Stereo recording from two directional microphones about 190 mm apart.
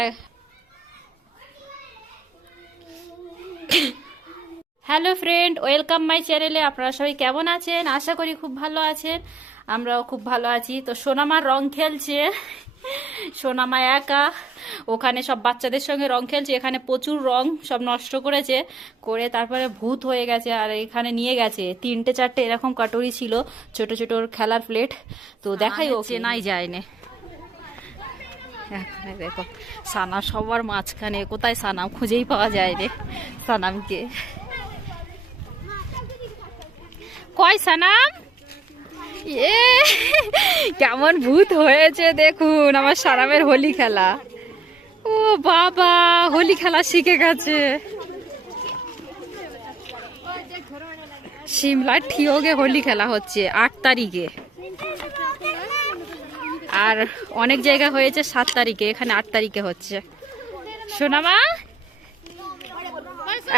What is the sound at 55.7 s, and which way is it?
Children playing, 35° left (ahead or behind).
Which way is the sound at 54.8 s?
35° left (ahead or behind).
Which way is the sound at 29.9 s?
Centre (ahead or behind).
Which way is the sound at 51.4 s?
5° right (ahead or behind).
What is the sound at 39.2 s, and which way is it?
Speech, centre (ahead or behind).